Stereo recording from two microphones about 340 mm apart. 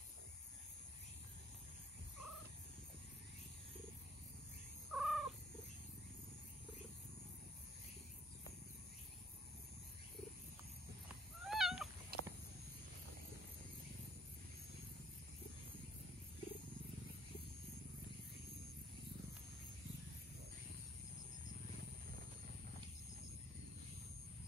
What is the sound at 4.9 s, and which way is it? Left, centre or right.
Cat, centre.